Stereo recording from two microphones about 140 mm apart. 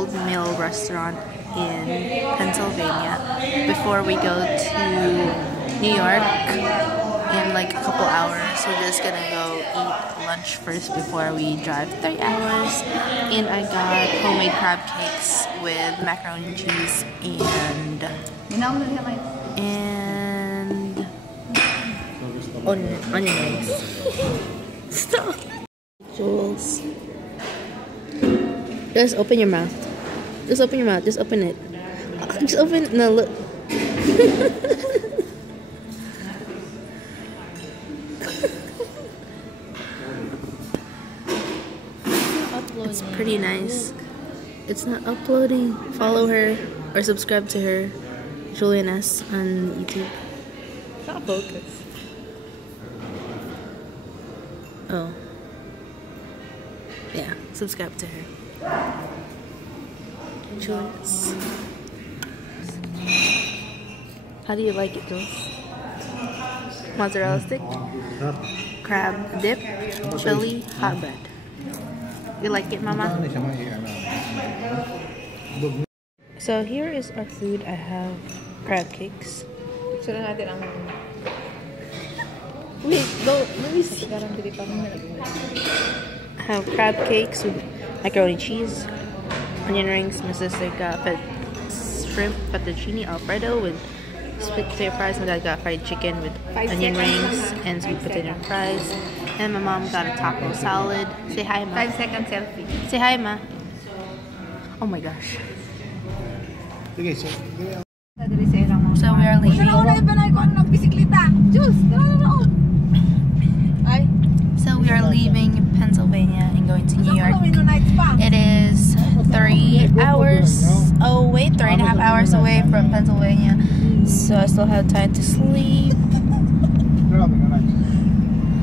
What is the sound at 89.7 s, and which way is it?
A woman's voice, 10° left (ahead or behind).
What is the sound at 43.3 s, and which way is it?
A woman's voice, 15° left (ahead or behind).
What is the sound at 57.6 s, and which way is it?
Speech, 15° right (ahead or behind).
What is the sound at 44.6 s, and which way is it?
A woman's voice, 35° right (ahead or behind).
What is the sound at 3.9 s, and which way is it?
A woman's voice, 10° left (ahead or behind).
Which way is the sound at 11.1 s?
25° left (ahead or behind).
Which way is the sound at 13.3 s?
35° left (ahead or behind).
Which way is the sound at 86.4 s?
15° left (ahead or behind).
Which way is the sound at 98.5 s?
10° right (ahead or behind).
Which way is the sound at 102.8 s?
Centre (ahead or behind).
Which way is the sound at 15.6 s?
20° left (ahead or behind).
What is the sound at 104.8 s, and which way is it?
A woman's voice, 15° left (ahead or behind).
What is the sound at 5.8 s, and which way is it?
A woman's voice, 15° left (ahead or behind).